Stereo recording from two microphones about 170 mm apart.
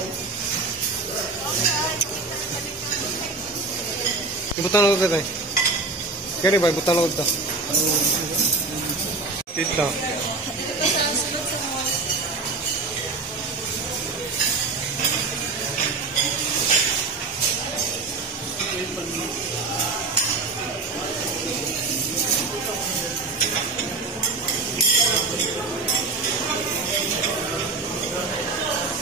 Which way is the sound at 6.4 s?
20° left (ahead or behind).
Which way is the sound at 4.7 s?
20° left (ahead or behind).